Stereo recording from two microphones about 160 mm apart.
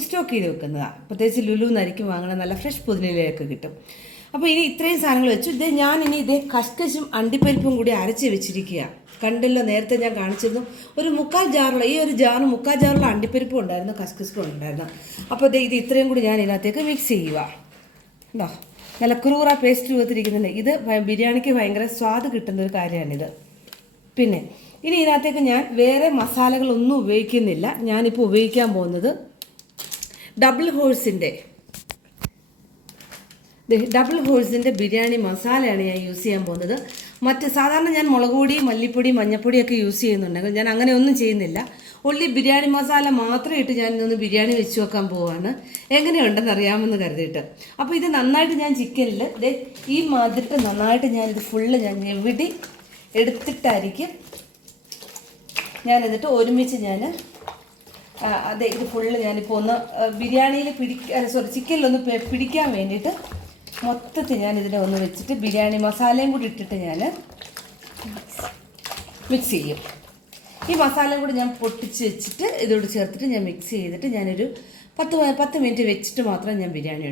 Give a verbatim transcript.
Stock ചെയ്ത് വെക്കുന്നതാണ്. പ്രത്യേകിച്ച് ലുലു നരിക്കും വാങ്ങണ നല്ല ഫ്രഷ് പുതിനയിലൊക്കെ കിട്ടും. അപ്പോൾ ഇനി ഇത്രയും സാധനങ്ങൾ വെച്ചു. ഇതേ ഞാൻ ഇനി ഇതേ കഷ്കശും അണ്ടിപ്പരിപ്പും കൂടി അരച്ച് വെച്ചിരിക്കുക. കണ്ടല്ലോ, നേരത്തെ ഞാൻ കാണിച്ചിരുന്നു. ഒരു മുക്കാൽ ജാറുള്ള ഈ ഒരു ജാറ് മുക്കാൽ ജാറുള്ള അണ്ടിപ്പരിപ്പും ഉണ്ടായിരുന്നു, കസ്കസും ഉണ്ടായിരുന്നു. അപ്പോൾ ഇത് ഇത് ഇത്രയും കൂടി ഞാൻ ഇതിനകത്തേക്ക് മിക്സ് ചെയ്യുക. ഉണ്ടോ, നല്ല കുറുകുറ പേസ്റ്റ് രൂപത്തിരിക്കുന്നുണ്ട്. ഇത് ബിരിയാണിക്ക് ഭയങ്കര സ്വാദ് കിട്ടുന്ന ഒരു കാര്യമാണിത്. പിന്നെ ഇനി ഇതിനകത്തേക്ക് ഞാൻ വേറെ മസാലകളൊന്നും ഉപയോഗിക്കുന്നില്ല. ഞാനിപ്പോൾ ഉപയോഗിക്കാൻ പോകുന്നത് ഡബിൾ ഹോഴ്സിൻ്റെ ഡബിൾ ഹോഴ്സിൻ്റെ ബിരിയാണി മസാലയാണ് ഞാൻ യൂസ് ചെയ്യാൻ പോകുന്നത്. മറ്റ് സാധാരണ ഞാൻ മുളക് പൊടി, മല്ലിപ്പൊടി, മഞ്ഞൾപ്പൊടിയൊക്കെ യൂസ് ചെയ്യുന്നുണ്ടെങ്കിൽ ഞാൻ അങ്ങനെ ഒന്നും ചെയ്യുന്നില്ല. ഉള്ളി ബിരിയാണി മസാല മാത്രം ഇട്ട് ഞാൻ ഇന്നൊന്ന് ബിരിയാണി വെച്ച് വെക്കാൻ പോവാണ്, എങ്ങനെയുണ്ടെന്ന് അറിയാമെന്ന് കരുതിയിട്ട്. അപ്പോൾ ഇത് നന്നായിട്ട് ഞാൻ ചിക്കനിൽ ദേ ഈ മാതിരിട്ട് നന്നായിട്ട് ഞാനിത് ഫുള്ള് ഞാൻ ഞെവിടി എടുത്തിട്ടായിരിക്കും ഞാൻ എന്നിട്ട് ഒരുമിച്ച് ഞാൻ അതെ ഇത് ഫുള്ള് ഞാനിപ്പോൾ ഒന്ന് ബിരിയാണിയിൽ പിടിക്കാൻ സോറി ചിക്കനിലൊന്ന് പിടിക്കാൻ വേണ്ടിയിട്ട് മൊത്തത്തിൽ ഞാൻ ഇതിനെ ഒന്ന് വെച്ചിട്ട് ബിരിയാണി മസാലയും കൂടി ഇട്ടിട്ട് ഞാൻ മിക്സ് ചെയ്യും. ഈ മസാലയും കൂടി ഞാൻ പൊട്ടിച്ച് വെച്ചിട്ട് ഇതോട് ചേർത്തിട്ട് ഞാൻ മിക്സ് ചെയ്തിട്ട് ഞാനൊരു പത്ത് പത്ത് മിനിറ്റ് വെച്ചിട്ട് മാത്രം ഞാൻ ബിരിയാണി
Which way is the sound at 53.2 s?
45° left (ahead or behind).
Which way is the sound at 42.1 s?
70° left (ahead or behind).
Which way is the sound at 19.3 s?
60° left (ahead or behind).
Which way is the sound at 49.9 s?
35° left (ahead or behind).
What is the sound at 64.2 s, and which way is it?
A woman's voice, 45° left (ahead or behind).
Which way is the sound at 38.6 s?
60° left (ahead or behind).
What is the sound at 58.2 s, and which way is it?
A woman's voice, 40° left (ahead or behind).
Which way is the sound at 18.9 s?
60° left (ahead or behind).